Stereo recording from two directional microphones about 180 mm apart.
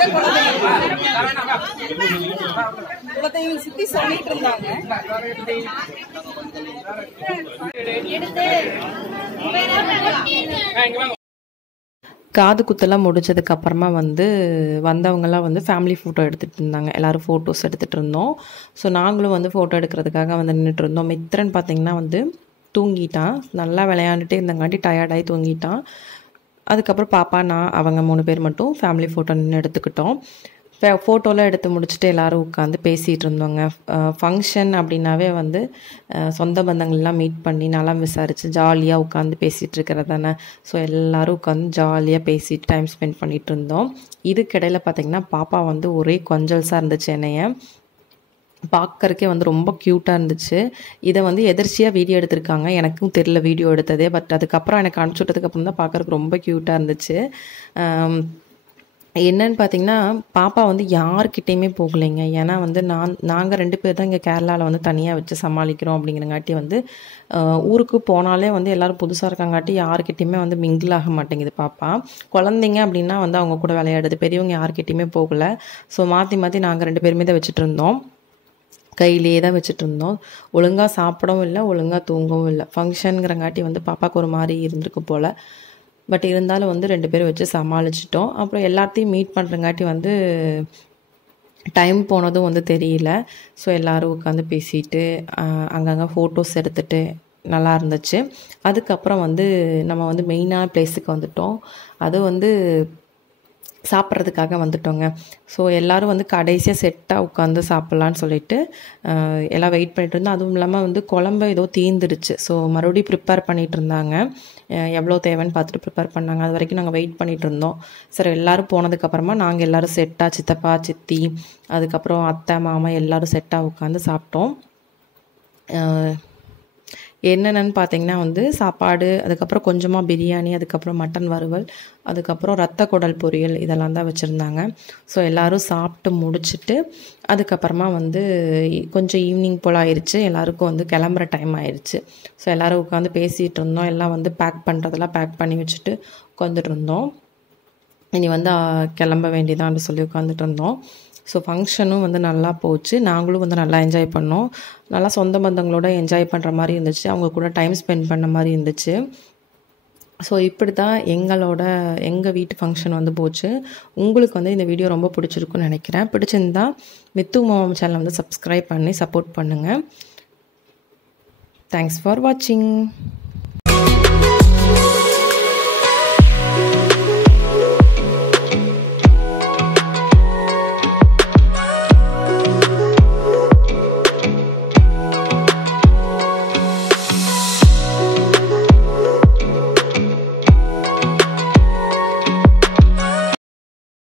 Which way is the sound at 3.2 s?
45° left (ahead or behind).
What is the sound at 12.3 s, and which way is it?
Speech, 55° left (ahead or behind).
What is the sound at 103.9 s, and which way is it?
Speech, 40° left (ahead or behind).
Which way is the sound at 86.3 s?
45° left (ahead or behind).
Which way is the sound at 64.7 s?
50° left (ahead or behind).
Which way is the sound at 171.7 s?
50° left (ahead or behind).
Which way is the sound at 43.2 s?
50° left (ahead or behind).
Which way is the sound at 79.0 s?
50° left (ahead or behind).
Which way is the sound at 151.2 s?
40° left (ahead or behind).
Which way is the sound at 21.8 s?
45° left (ahead or behind).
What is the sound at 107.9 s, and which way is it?
Speech, 45° left (ahead or behind).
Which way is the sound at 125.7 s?
40° left (ahead or behind).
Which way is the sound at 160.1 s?
40° left (ahead or behind).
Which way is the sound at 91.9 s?
40° left (ahead or behind).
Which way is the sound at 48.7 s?
45° left (ahead or behind).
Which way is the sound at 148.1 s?
40° left (ahead or behind).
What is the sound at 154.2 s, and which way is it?
Speech, 40° left (ahead or behind).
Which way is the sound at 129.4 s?
45° left (ahead or behind).